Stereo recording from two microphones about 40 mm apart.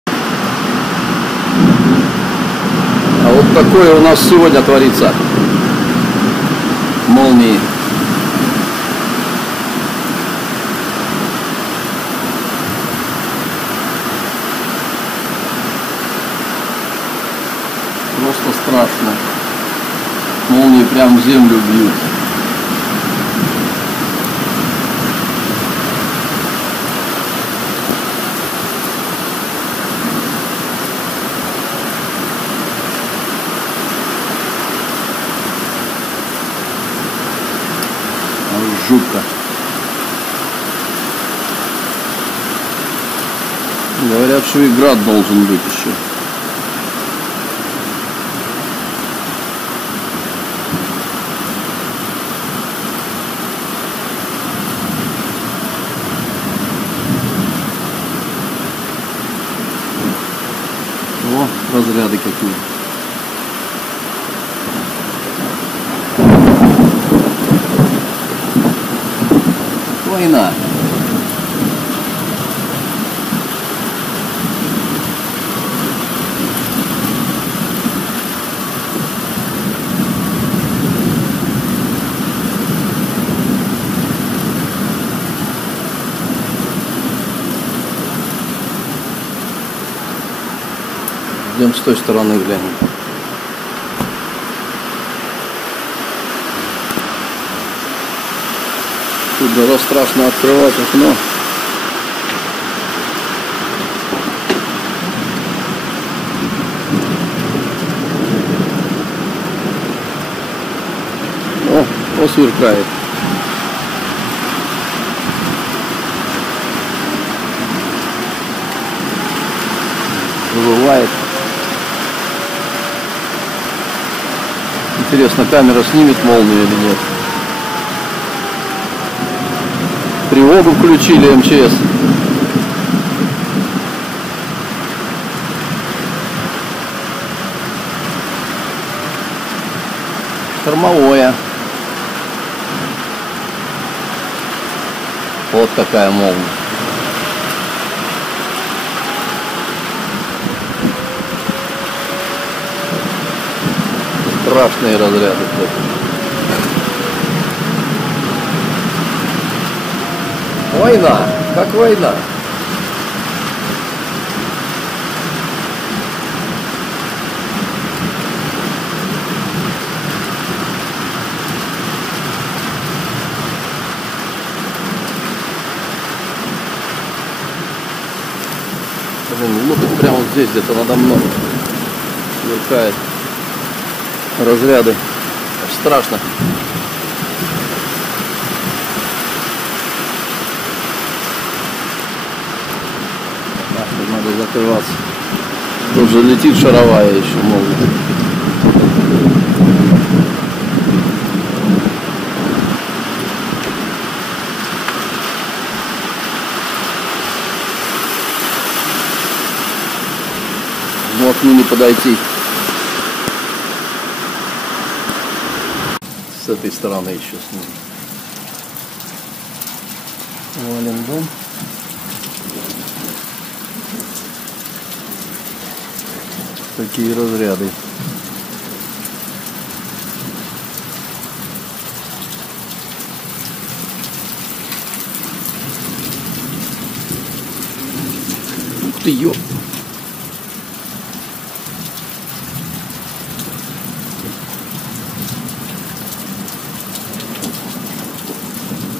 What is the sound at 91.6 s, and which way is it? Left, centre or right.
Speech, centre.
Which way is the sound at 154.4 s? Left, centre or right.
Centre.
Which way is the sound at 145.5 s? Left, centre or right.
Centre.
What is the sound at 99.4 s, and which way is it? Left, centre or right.
Speech, centre.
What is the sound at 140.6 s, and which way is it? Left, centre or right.
Speech, centre.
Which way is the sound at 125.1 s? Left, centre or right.
Centre.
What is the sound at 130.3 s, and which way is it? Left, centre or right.
Speech, right.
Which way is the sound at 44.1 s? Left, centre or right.
Centre.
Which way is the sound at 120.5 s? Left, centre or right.
Centre.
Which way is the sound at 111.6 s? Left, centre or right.
Centre.